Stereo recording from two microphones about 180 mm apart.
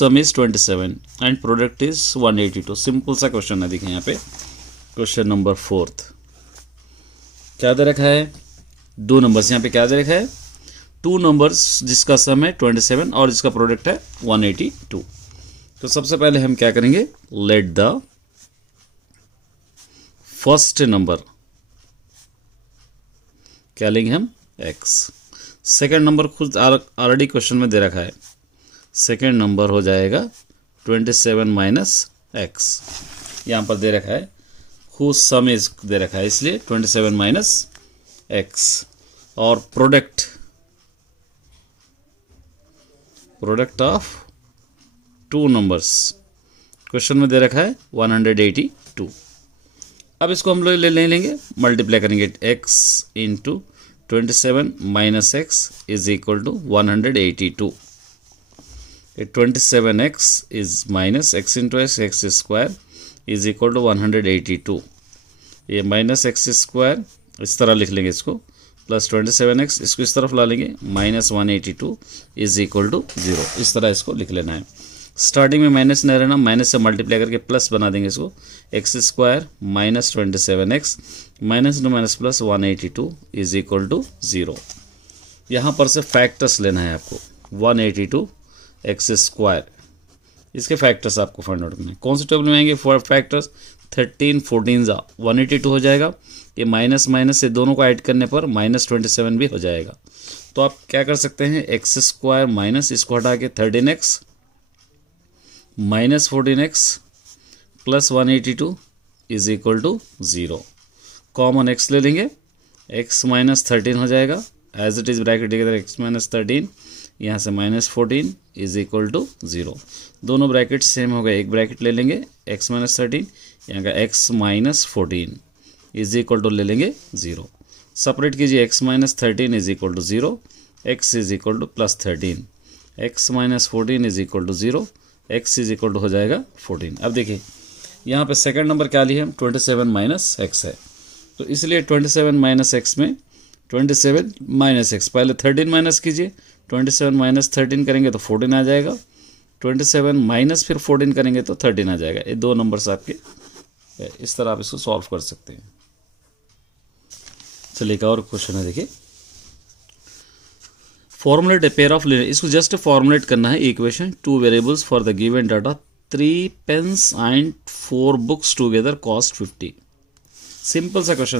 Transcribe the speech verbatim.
Some is twenty seven and product is one eighty two. Simple सा question है, देखिए यहाँ पे क्वेश्चन नंबर फोर्थ क्या दे रखा है, दो नंबर्स यहाँ पे क्या दे रखा है, टू नंबर्स जिसका सम है ट्वेंटी सेवन और जिसका प्रोडक्ट है वन एटी टू। तो सबसे पहले हम क्या करेंगे, लेट द फर्स्ट नंबर क्या लेंगे हम x, सेकेंड नंबर खुद ऑलरेडी क्वेश्चन में दे रखा है, सेकेंड नंबर हो जाएगा ट्वेंटी सेवन माइनस एक्स, यहाँ पर दे रखा है हु सम इज दे रखा है इसलिए ट्वेंटी सेवन माइनस एक्स, और product product of two numbers question में दे रखा है वन एटी टू। अब इसको हम लोग ले ले लेंगे, मल्टीप्लाई करेंगे, x into twenty seven minus x is equal to one eighty two. Twenty seven x is minus x into x x square is equal to one eighty two. ये minus x square इस तरह लिख लेंगे इसको, plus twenty seven x इसको इस तरफ ला लेंगे, minus one eighty two is equal to zero. इस तरह इसको लिख लेना है। स्टार्टिंग में माइनस नहीं रहना, माइनस से मल्टीप्लाई करके प्लस बना देंगे इसको, x square minus twenty seven x minus two minus plus one eighty two is equal to zero. यहाँ पर से फैक्टर्स लेना है आपको, one eighty two x square, इसके फैक्टर्स आपको फाइंड आउट करना है। कौन से टेबल में आएंगे फैक्टर्स, थर्टीन फोर्टीन जा वन एटी टू हो जाएगा, ये माइनस माइनस से दोनों को ऐड करने पर माइनस ट्वेंटी सेवन भी हो जाएगा। तो आप क्या कर सकते हैं, एक्स स्क्वायर माइनस इसको हटा के thirteen x minus fourteen x plus one eighty two is equal to zero. Common x ले लेंगे, एक्स माइनस थर्टीन हो जाएगा, as it is bracket together x minus thirteen, यहाँ से minus fourteen is equal to zero. दोनों bracket same हो गए, एक ब्रैकेट ले लेंगे एक्स माइनस थर्टीन, यहाँ का x minus fourteen is equal to ले लेंगे ज़ीरो। सेपरेट कीजिए, x minus thirteen is equal to zero, x is equal two plus thirteen, x minus fourteen is equal to zero, x is equal to हो जाएगा fourteen. अब देखिए यहाँ पे second number क्या लिए हम, ट्वेंटी सेवन माइनस एक्स है, तो इसलिए ट्वेंटी सेवन माइनस एक्स में ट्वेंटी सेवन माइनस एक्स, पहले थर्टीन माइनस कीजिए, ट्वेंटी सेवन माइनस थर्टीन करेंगे तो फोर्टीन आ जाएगा, ट्वेंटी सेवन माइनस फिर फोर्टीन करेंगे तो थर्टीन आ जाएगा। ये दो नंबर्स आपके, इस तरह आप इसको सॉल्व कर सकते हैं। चलिए एक और क्वेश्चन है, देखिए formulate a pair of linear, इसको जस्ट फॉर्मुलेट करना है equation, two variables for the given data, three pens and four books together cost fifty. Simple सा क्वेश्चन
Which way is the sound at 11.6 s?
45° right (ahead or behind).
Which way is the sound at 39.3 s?
55° right (ahead or behind).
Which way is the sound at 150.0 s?
45° right (ahead or behind).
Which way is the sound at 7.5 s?
30° right (ahead or behind).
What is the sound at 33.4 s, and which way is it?
Speech, 40° right (ahead or behind).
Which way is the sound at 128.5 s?
50° right (ahead or behind).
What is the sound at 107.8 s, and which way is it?
Speech, 50° right (ahead or behind).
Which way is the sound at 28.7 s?
55° right (ahead or behind).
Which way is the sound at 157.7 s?
40° right (ahead or behind).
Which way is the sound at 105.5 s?
50° right (ahead or behind).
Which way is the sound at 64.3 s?
50° right (ahead or behind).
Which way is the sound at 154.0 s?
30° right (ahead or behind).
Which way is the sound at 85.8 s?
50° right (ahead or behind).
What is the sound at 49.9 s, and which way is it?
Speech, 40° right (ahead or behind).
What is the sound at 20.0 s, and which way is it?
Speech, 50° right (ahead or behind).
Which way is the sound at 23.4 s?
45° right (ahead or behind).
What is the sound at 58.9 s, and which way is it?
Speech, 50° right (ahead or behind).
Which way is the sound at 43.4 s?
40° right (ahead or behind).